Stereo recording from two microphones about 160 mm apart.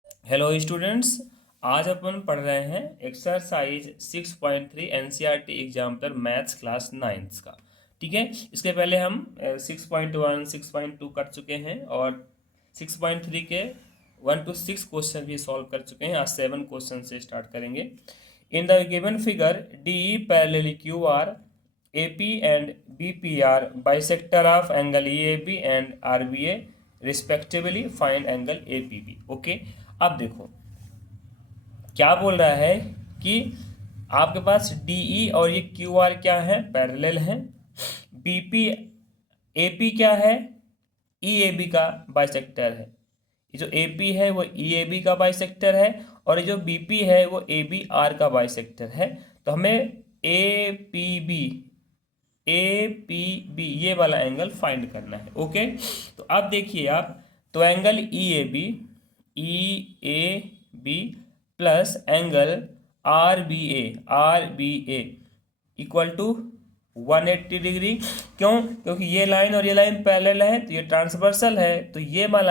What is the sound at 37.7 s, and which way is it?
Speech, 15° left (ahead or behind).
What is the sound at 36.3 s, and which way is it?
Speech, 25° left (ahead or behind).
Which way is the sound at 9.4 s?
45° left (ahead or behind).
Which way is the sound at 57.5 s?
25° left (ahead or behind).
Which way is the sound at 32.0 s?
30° left (ahead or behind).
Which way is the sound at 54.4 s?
30° left (ahead or behind).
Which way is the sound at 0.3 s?
30° left (ahead or behind).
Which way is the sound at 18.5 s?
25° left (ahead or behind).